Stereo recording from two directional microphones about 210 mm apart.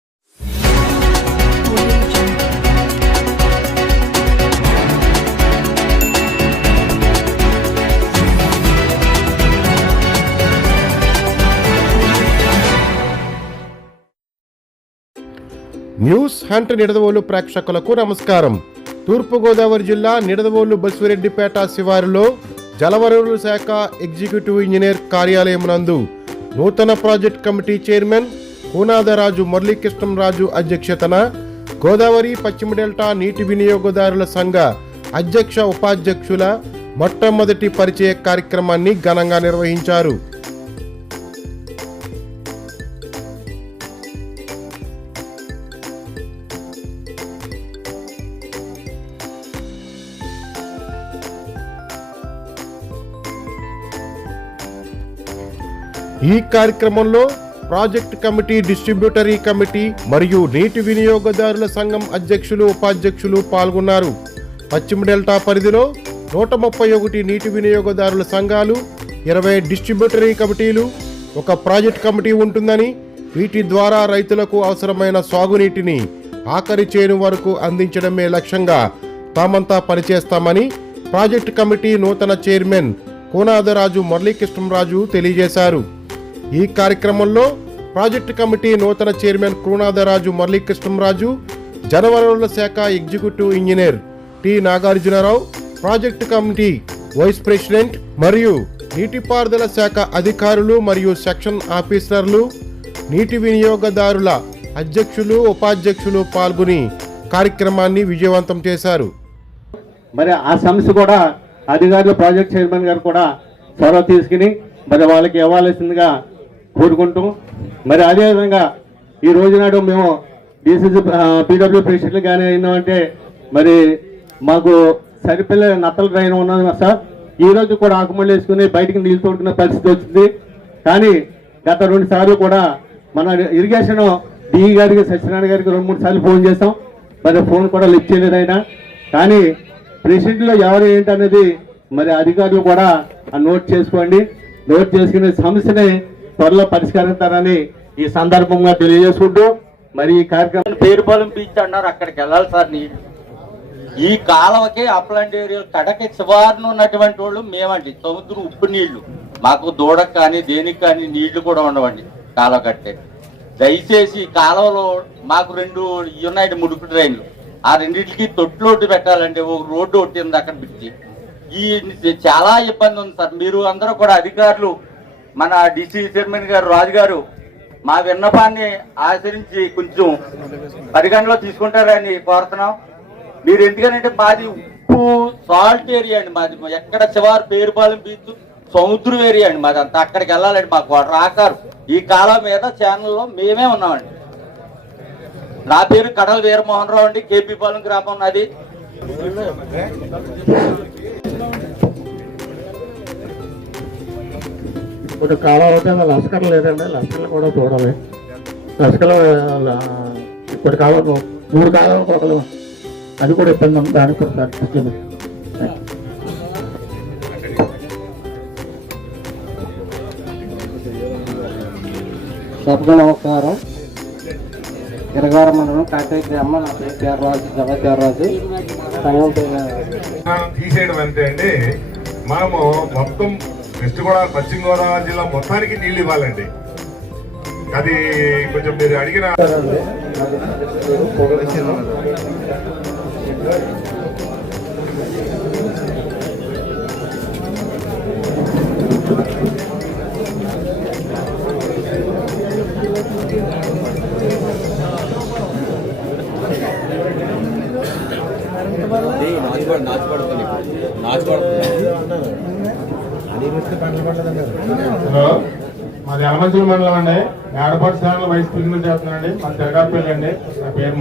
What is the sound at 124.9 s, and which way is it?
A man's voice, 10° right (ahead or behind).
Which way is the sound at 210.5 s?
Centre (ahead or behind).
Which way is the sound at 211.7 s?
55° right (ahead or behind).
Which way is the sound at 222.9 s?
10° right (ahead or behind).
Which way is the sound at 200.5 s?
45° right (ahead or behind).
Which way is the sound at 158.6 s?
20° left (ahead or behind).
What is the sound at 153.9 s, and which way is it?
Speech, 20° left (ahead or behind).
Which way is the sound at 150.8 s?
10° left (ahead or behind).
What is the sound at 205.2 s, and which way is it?
Speech, 50° right (ahead or behind).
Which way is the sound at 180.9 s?
15° left (ahead or behind).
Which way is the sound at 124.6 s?
5° left (ahead or behind).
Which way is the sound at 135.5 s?
10° right (ahead or behind).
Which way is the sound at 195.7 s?
20° left (ahead or behind).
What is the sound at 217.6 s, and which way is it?
Music, 45° right (ahead or behind).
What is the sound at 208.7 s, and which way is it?
Speech, 55° right (ahead or behind).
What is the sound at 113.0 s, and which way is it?
A man's voice, 10° right (ahead or behind).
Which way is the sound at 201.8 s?
30° right (ahead or behind).